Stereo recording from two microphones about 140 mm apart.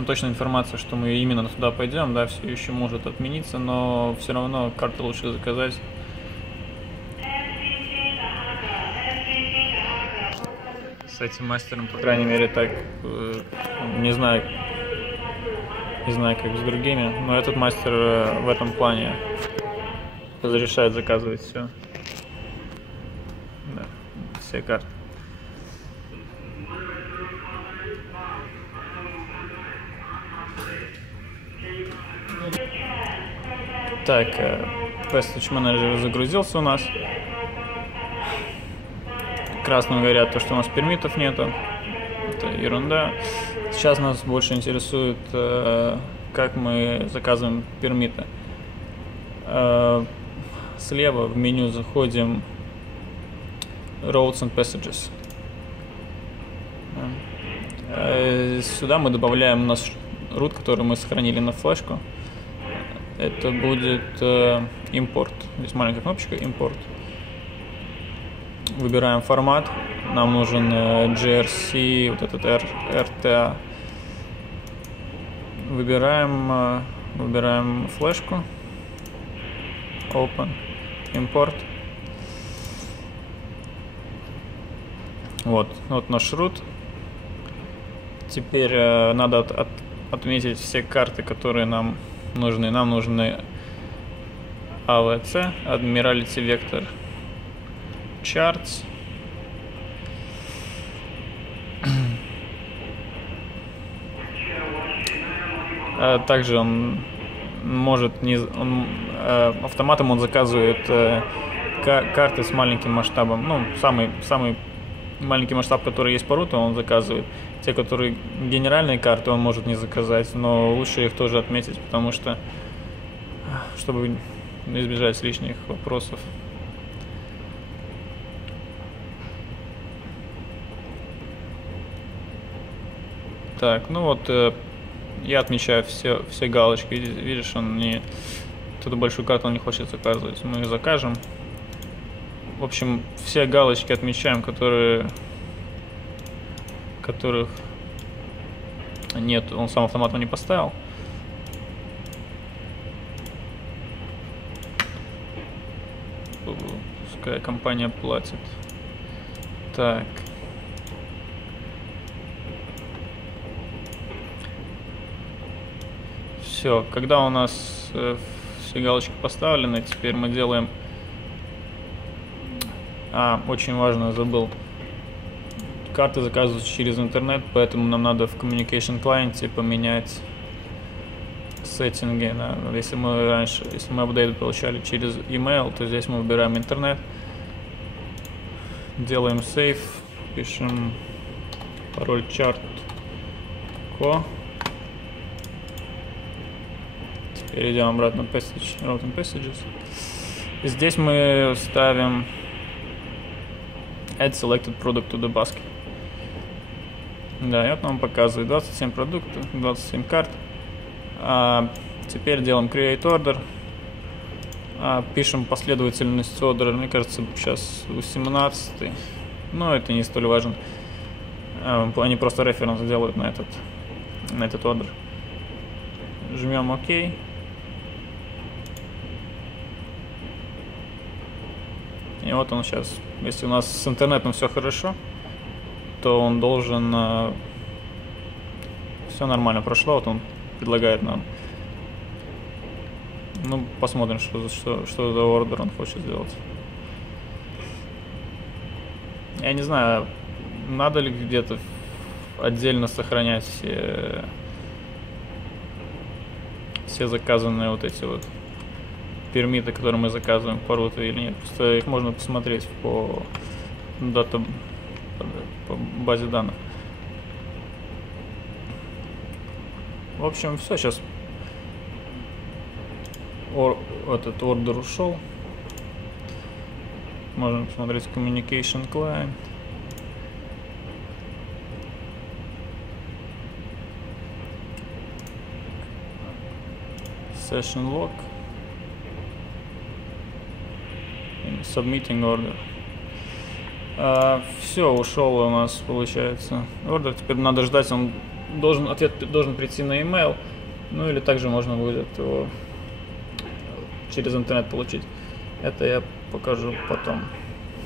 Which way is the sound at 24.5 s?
5° left (ahead or behind).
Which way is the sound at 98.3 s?
Centre (ahead or behind).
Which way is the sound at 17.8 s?
5° left (ahead or behind).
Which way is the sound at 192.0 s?
50° left (ahead or behind).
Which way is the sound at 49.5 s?
35° left (ahead or behind).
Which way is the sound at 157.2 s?
5° left (ahead or behind).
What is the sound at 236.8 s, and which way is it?
Speech, 15° left (ahead or behind).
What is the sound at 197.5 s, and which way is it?
A man's voice, 40° left (ahead or behind).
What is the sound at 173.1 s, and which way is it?
Speech, 25° left (ahead or behind).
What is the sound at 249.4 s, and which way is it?
Speech, 15° left (ahead or behind).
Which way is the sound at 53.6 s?
35° left (ahead or behind).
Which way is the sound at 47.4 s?
30° left (ahead or behind).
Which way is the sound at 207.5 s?
25° left (ahead or behind).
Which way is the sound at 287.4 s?
25° left (ahead or behind).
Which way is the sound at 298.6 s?
40° left (ahead or behind).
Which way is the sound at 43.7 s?
25° left (ahead or behind).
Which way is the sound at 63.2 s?
30° left (ahead or behind).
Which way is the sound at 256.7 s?
10° left (ahead or behind).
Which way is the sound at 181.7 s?
20° left (ahead or behind).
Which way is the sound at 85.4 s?
25° left (ahead or behind).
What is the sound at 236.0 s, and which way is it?
A man's voice, 20° left (ahead or behind).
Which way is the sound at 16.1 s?
30° left (ahead or behind).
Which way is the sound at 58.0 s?
30° left (ahead or behind).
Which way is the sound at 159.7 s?
10° left (ahead or behind).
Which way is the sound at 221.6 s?
20° left (ahead or behind).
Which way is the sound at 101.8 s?
10° left (ahead or behind).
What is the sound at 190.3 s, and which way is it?
Speech, 50° left (ahead or behind).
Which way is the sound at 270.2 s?
30° left (ahead or behind).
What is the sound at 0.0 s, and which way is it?
Speech, centre (ahead or behind).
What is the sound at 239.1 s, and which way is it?
Speech, 20° left (ahead or behind).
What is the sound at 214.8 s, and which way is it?
A man's voice, 25° left (ahead or behind).